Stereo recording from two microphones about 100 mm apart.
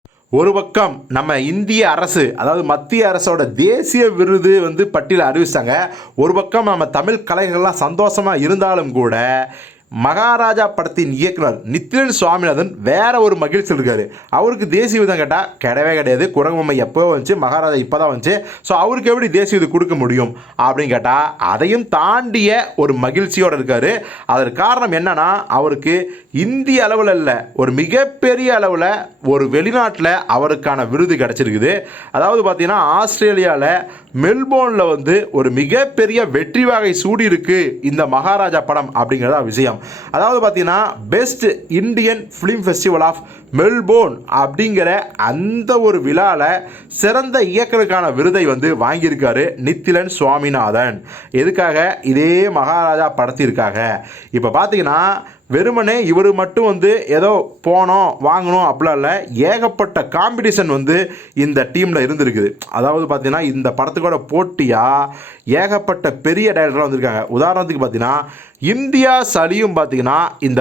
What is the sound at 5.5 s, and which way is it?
Speech, 45° right (ahead or behind).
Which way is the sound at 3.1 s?
40° right (ahead or behind).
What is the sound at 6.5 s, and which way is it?
Speech, 15° right (ahead or behind).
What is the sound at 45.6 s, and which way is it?
Speech, 35° right (ahead or behind).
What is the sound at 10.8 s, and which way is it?
A man's voice, 30° right (ahead or behind).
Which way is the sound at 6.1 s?
30° right (ahead or behind).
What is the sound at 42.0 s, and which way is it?
Speech, 30° right (ahead or behind).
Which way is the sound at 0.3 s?
20° right (ahead or behind).